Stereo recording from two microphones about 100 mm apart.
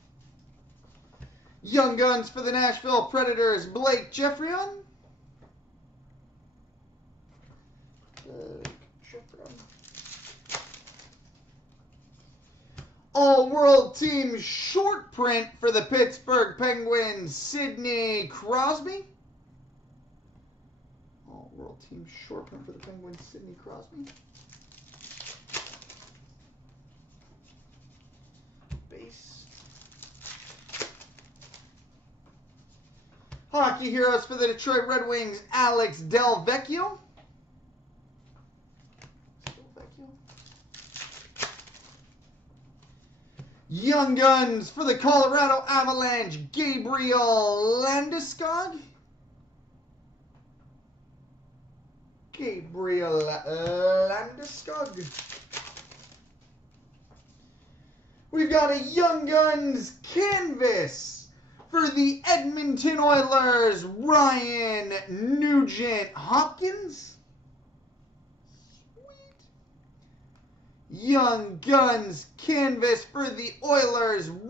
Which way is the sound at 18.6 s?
40° left (ahead or behind).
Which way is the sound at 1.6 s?
35° left (ahead or behind).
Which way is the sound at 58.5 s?
15° left (ahead or behind).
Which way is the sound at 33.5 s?
30° left (ahead or behind).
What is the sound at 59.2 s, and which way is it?
A woman's voice, 25° left (ahead or behind).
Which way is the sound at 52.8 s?
30° left (ahead or behind).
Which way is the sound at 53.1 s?
15° left (ahead or behind).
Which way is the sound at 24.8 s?
15° left (ahead or behind).